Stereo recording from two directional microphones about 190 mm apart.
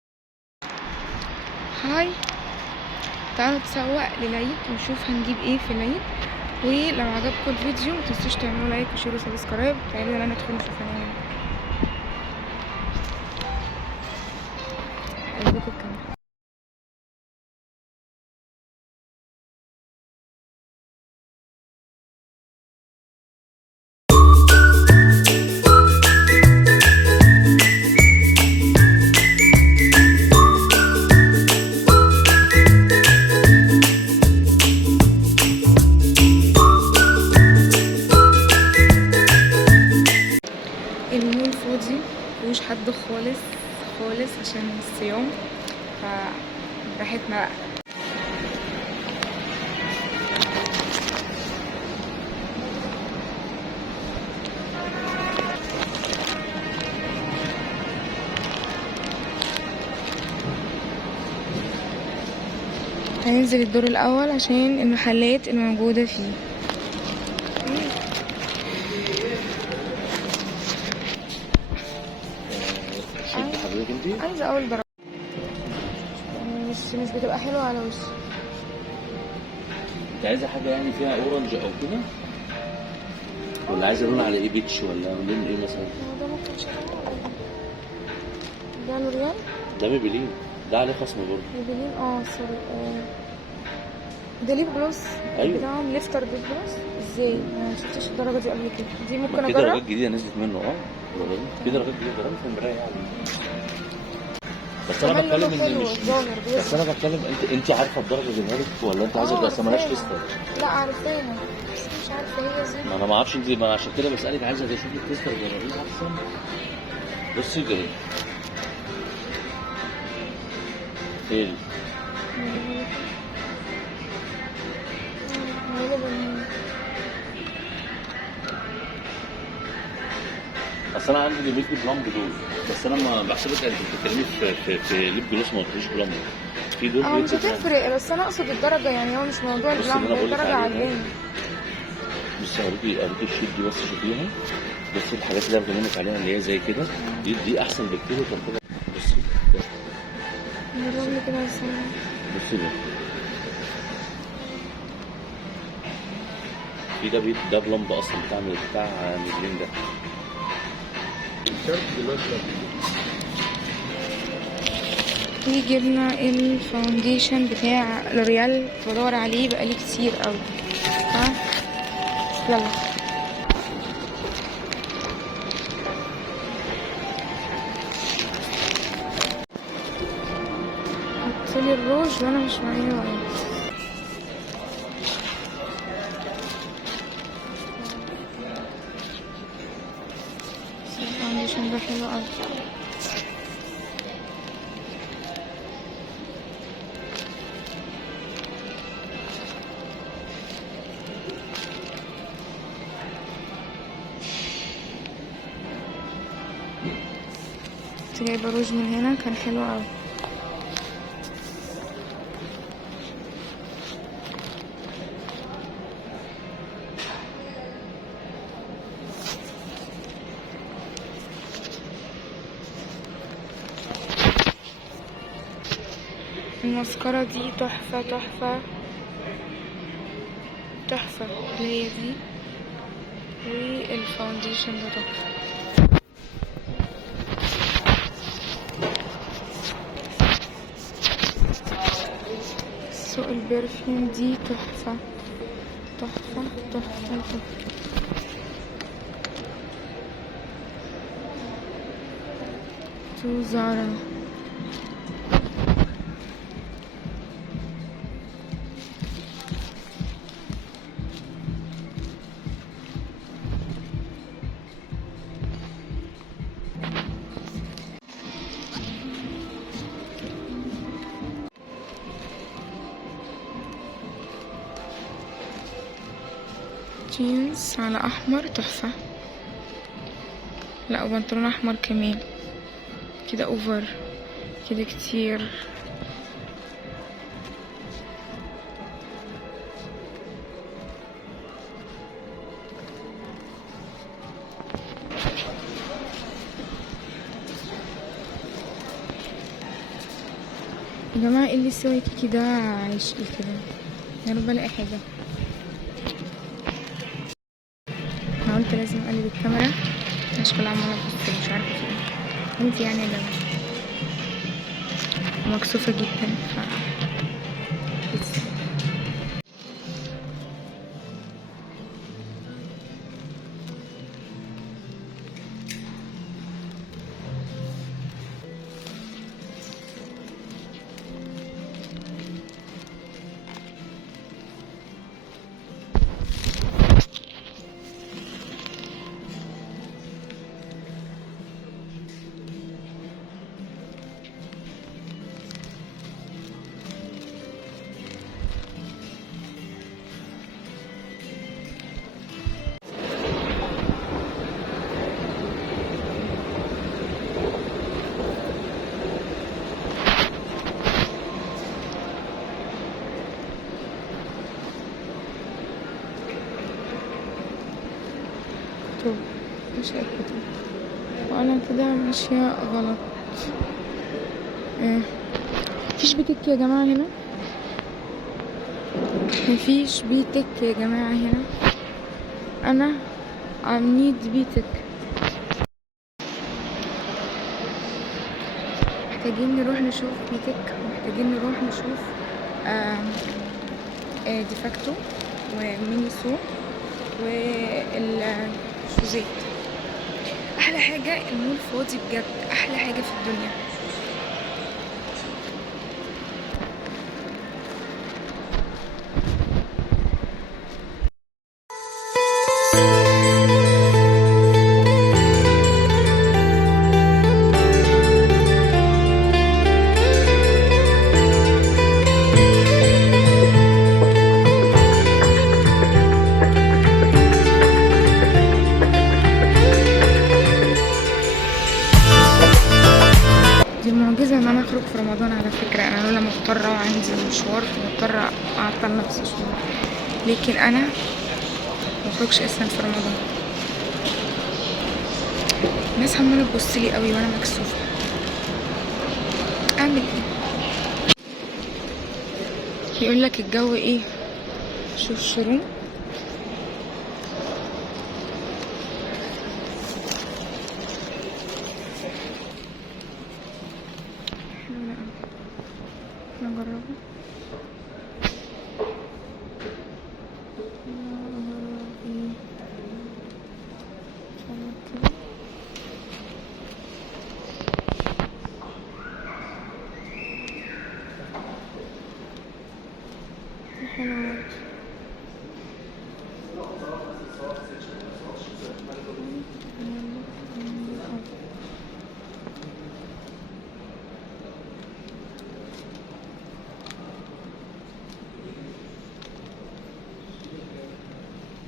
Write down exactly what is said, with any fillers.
هاي، تعالوا نتسوق للعيد ونشوف هنجيب ايه في العيد. ولو عجبكم الفيديو متنسوش تعملوا لايك وشير وسبسكرايب. تعالوا يلا ندخل نشوف هنعمل ايه. هقلبكم الكاميرا. المول فاضي مفيهوش حد خالص خالص عشان الصيام، فراحتنا بقى. هننزل الدور الاول عشان المحلات الموجودة فيه. عايزة اول درجة يعني مش مش بتبقى حلوة على وشي. انت عايزة حاجة يعني فيها اورنج او كده، ولا عايزة لون على ايه، بيتش ولا لون ايه مثلا؟ ده ممكن شكله ده لوريال، ده ميبلين، ده عليه خصم برضه. ميبلين اه سوري اه ده ليب جلوس. ايوه بتاعهم ليفتر ليب جلوس. ازاي ما شفتش الدرجة دي قبل كده؟ دي ممكن اجرب. في درجات جديدة نزلت منه اه في درجات جديدة جربت في المراية يعني. بس انا بتكلم ان مش بس انا بتكلم انت انت عارفه الدرجه جنرالك ولا انت عايزه بس مالهاش لسته؟ لا عارفاها بس مش عارفه هي ازاي. ما انا ما اعرفش انت، ما عشان كده بسالك عايزه اشوف التستر جنرالك احسن. بصي كده ايه اصل انا عندي اللي بيكتب بلامب دول، بس انا ما بحسبك انت بتتكلمي في في, في ليب جلوس ما قلتليش بلامب في دول. اه مش هتفرق، بس انا اقصد الدرجه يعني، هو مش موضوع البلامب، الدرجه عجباني. بصي هوريكي هوريكي الشيت دي بس شوفيها، بصي الحاجات اللي انا بكلمك عليها اللي هي زي كده دي دي احسن بكتير وكان كده. بصي نجرب كده بس بصي ده في ده بيت ده بلامب اصلا بتاع بتاع ميبلين ده. في جبنا الفاونديشن بتاع لوريال، بدور عليه بقالي كتير قوي. ها يلا حطلي الروج وانا مش معايا وقت. الفاونديشن ده حلو قوي. كنت جايبه روج من هنا كان حلو قوي. الماسكارا دي تحفه تحفه تحفه اللي هي دي، والفاونديشن ده تحفه. سوق البرفيوم دي تحفه تحفه تحفه تحفه. تو زارا جينز على احمر تحفة. لا وبنطلون احمر كمان كده اوفر كده كتير. يا جماعة ايه اللي سويت كده عايش ايه كده؟ يا رب الاقي حاجة. انا قلت لازم اقلب الكاميرا مش كلها عمالة ابص مش عارفة في ايه. انت يعني ده مكسوفة جدا ف مش كده وانا كده ماشيه غلط. ايه مفيش بيتك يا جماعه هنا؟ مفيش بيتك يا جماعه هنا؟ انا امنيد بيتك. محتاجين نروح نشوف بيتك ومحتاجين نروح نشوف آه آه ديفاكتو ومينيسو والشوزات. احلى حاجه المول فاضي بجد، احلى حاجه في الدنيا. ان انا اخرج في رمضان على فكره. انا لولا مضطره وعندي مشوار فمضطره اعطل نفسي شويه، لكن انا مخرجش اصلا في رمضان. الناس عماله تبصلي قوي وانا مكسوفه، اعمل ايه؟ يقول لك الجو ايه؟ شوف شروق نجربه. حلوة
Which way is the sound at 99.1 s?
5° right (ahead or behind).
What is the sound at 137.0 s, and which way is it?
Speech, 20° left (ahead or behind).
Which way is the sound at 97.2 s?
20° right (ahead or behind).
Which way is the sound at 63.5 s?
20° left (ahead or behind).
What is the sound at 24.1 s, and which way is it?
Music, centre (ahead or behind).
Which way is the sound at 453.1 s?
10° left (ahead or behind).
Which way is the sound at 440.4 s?
Centre (ahead or behind).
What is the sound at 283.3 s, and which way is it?
Speech, 5° right (ahead or behind).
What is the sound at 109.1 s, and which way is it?
Speech, 20° left (ahead or behind).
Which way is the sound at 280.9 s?
Centre (ahead or behind).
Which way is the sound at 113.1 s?
35° left (ahead or behind).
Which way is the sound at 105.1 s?
20° left (ahead or behind).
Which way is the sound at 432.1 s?
Centre (ahead or behind).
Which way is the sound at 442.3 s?
Centre (ahead or behind).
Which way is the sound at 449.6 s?
Centre (ahead or behind).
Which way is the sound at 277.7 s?
5° right (ahead or behind).